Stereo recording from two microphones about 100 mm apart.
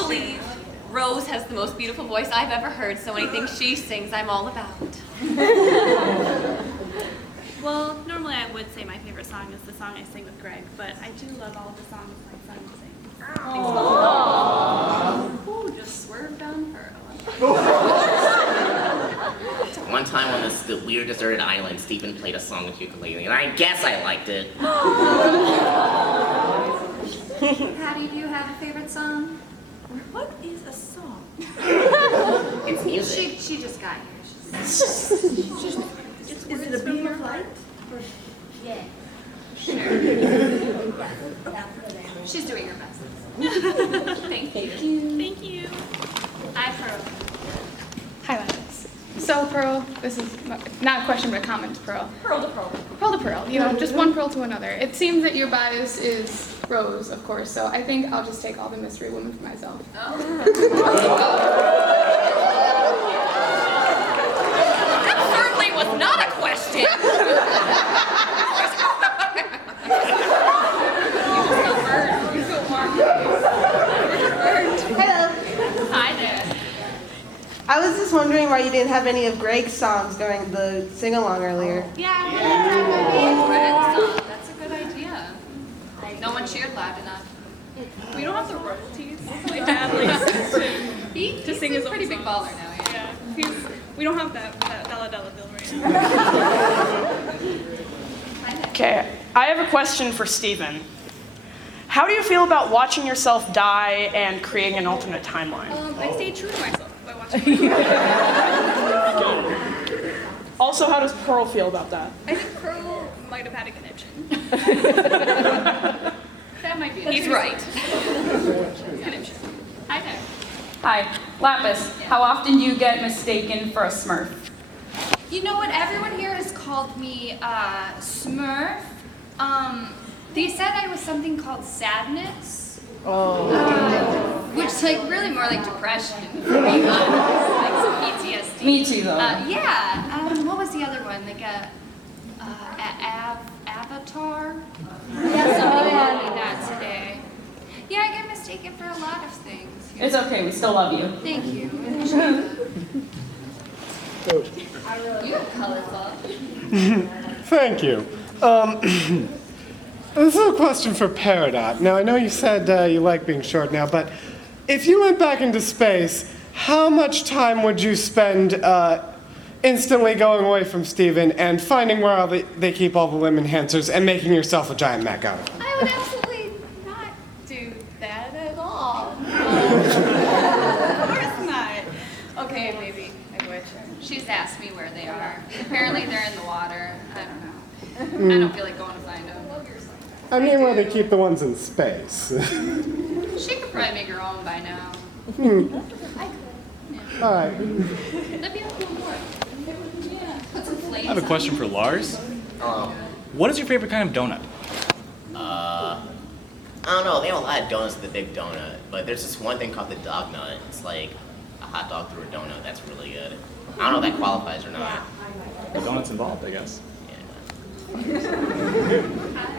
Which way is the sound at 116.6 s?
15° right (ahead or behind).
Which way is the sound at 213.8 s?
Centre (ahead or behind).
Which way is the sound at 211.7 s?
Centre (ahead or behind).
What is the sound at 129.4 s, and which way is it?
A woman's voice, centre (ahead or behind).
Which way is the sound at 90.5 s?
Centre (ahead or behind).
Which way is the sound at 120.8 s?
5° right (ahead or behind).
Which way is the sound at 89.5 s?
Centre (ahead or behind).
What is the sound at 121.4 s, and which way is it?
A woman's voice, 5° right (ahead or behind).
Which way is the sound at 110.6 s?
45° right (ahead or behind).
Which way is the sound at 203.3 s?
5° left (ahead or behind).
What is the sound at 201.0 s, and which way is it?
Speech, centre (ahead or behind).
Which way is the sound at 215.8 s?
40° right (ahead or behind).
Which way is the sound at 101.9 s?
Centre (ahead or behind).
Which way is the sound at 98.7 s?
5° right (ahead or behind).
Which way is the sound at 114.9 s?
45° right (ahead or behind).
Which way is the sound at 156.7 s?
5° left (ahead or behind).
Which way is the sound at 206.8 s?
Centre (ahead or behind).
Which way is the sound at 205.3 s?
Centre (ahead or behind).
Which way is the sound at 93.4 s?
5° left (ahead or behind).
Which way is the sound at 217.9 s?
45° left (ahead or behind).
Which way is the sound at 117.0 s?
5° left (ahead or behind).